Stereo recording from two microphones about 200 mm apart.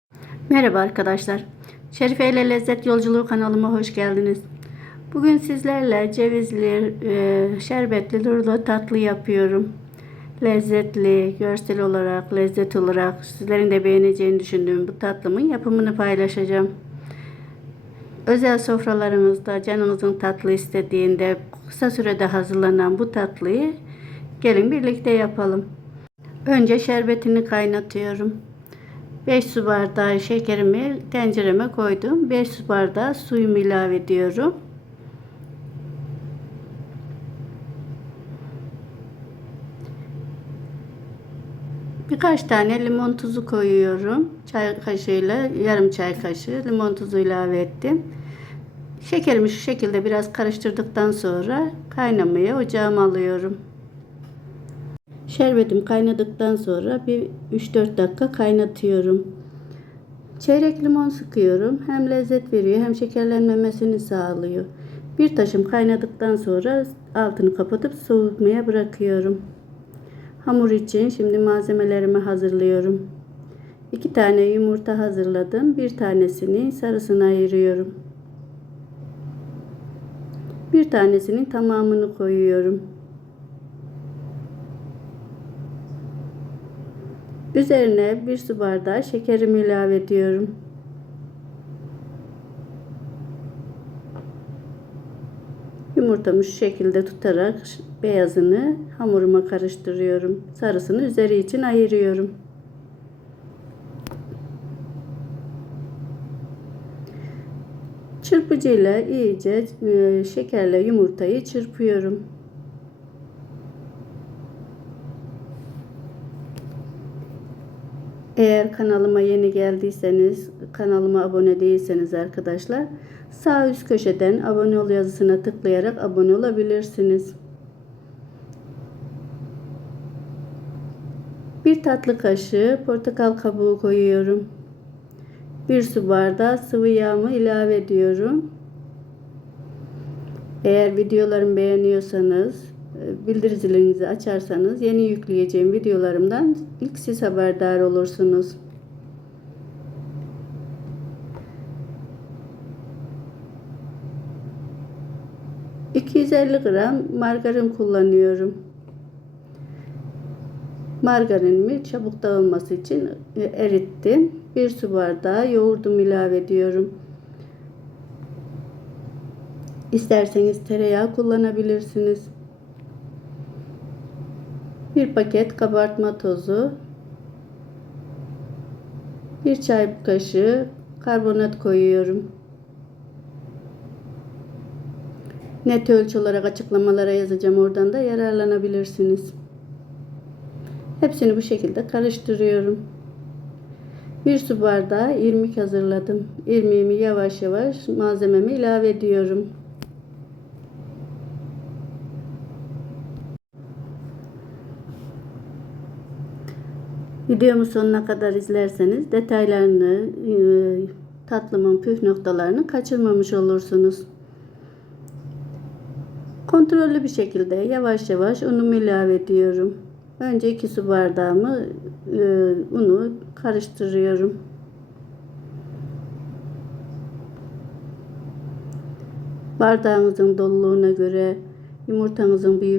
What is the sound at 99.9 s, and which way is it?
A woman's voice, centre (ahead or behind).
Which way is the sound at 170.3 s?
5° right (ahead or behind).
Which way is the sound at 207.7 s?
5° left (ahead or behind).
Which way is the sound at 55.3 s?
5° left (ahead or behind).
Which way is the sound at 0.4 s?
10° left (ahead or behind).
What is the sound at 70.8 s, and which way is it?
Speech, 15° right (ahead or behind).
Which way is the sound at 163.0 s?
Centre (ahead or behind).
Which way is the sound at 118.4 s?
Centre (ahead or behind).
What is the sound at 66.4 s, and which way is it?
A woman's voice, 10° right (ahead or behind).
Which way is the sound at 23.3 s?
5° left (ahead or behind).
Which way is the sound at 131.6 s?
Centre (ahead or behind).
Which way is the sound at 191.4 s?
25° right (ahead or behind).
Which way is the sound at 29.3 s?
5° right (ahead or behind).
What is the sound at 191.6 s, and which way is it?
Speech, 5° right (ahead or behind).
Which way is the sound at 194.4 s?
Centre (ahead or behind).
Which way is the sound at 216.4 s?
Centre (ahead or behind).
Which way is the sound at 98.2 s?
5° left (ahead or behind).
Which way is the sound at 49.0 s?
Centre (ahead or behind).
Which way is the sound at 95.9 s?
Centre (ahead or behind).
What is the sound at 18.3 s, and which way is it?
Speech, 5° left (ahead or behind).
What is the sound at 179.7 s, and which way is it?
Speech, centre (ahead or behind).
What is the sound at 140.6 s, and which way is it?
A woman's voice, centre (ahead or behind).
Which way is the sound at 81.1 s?
Centre (ahead or behind).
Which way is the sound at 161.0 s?
Centre (ahead or behind).